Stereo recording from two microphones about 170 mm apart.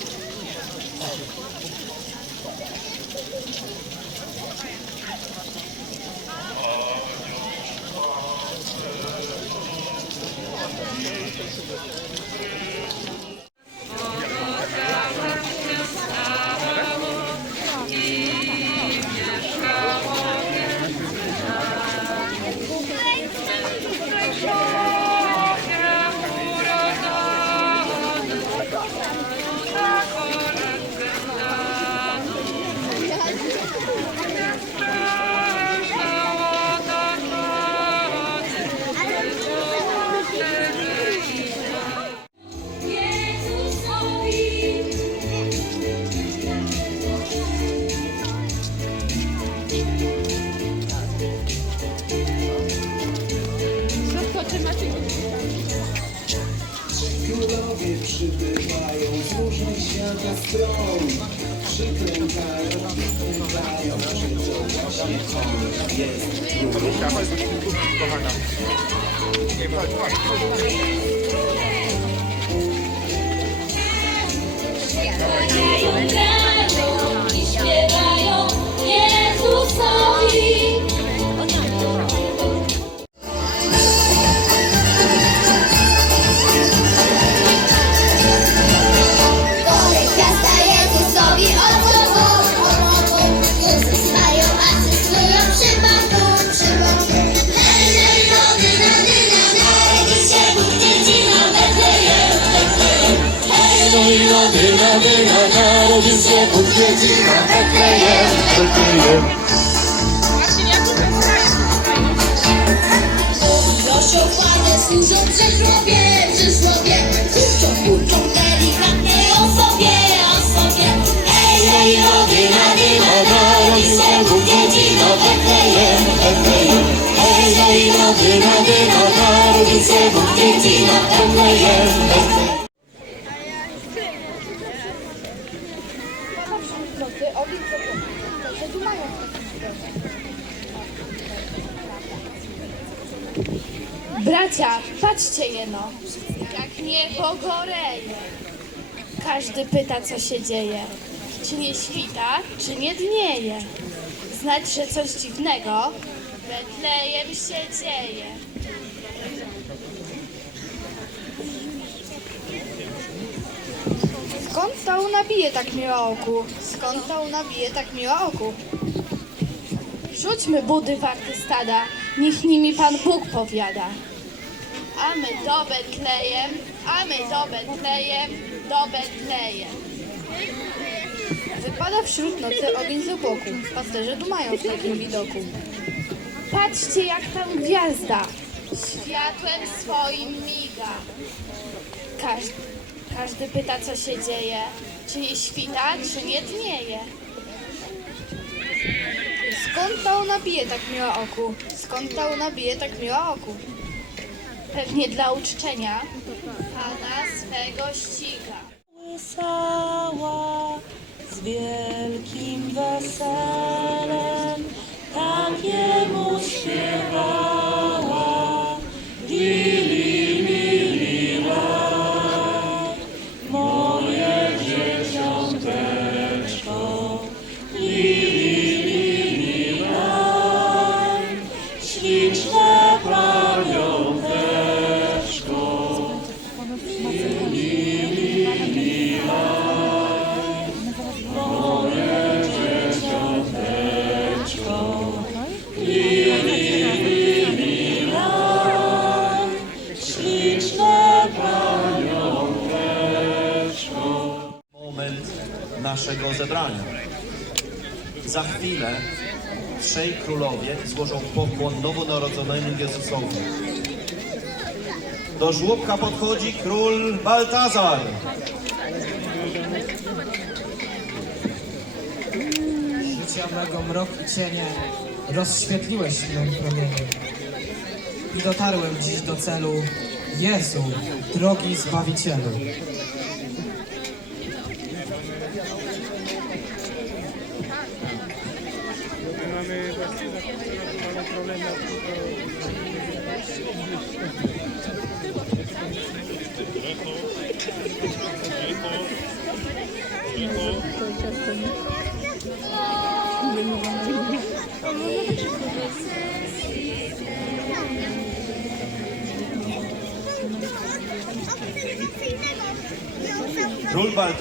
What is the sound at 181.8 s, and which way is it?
A woman's voice, 50° right (ahead or behind).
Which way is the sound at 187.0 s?
50° right (ahead or behind).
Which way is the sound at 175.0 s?
50° right (ahead or behind).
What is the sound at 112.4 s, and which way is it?
Music, 5° right (ahead or behind).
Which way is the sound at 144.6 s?
50° right (ahead or behind).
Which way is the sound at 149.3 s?
45° right (ahead or behind).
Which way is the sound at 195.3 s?
45° right (ahead or behind).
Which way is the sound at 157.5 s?
45° right (ahead or behind).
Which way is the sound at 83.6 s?
50° right (ahead or behind).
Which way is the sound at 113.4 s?
30° right (ahead or behind).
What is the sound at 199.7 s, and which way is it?
A woman's voice, 45° right (ahead or behind).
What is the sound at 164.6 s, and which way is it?
A woman's voice, 45° right (ahead or behind).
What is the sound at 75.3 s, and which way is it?
Music, 50° right (ahead or behind).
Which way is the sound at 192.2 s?
45° right (ahead or behind).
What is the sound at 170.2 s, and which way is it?
A woman's voice, 50° right (ahead or behind).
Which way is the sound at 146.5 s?
50° right (ahead or behind).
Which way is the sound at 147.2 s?
45° right (ahead or behind).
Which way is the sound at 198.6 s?
90° left.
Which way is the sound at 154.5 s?
40° right (ahead or behind).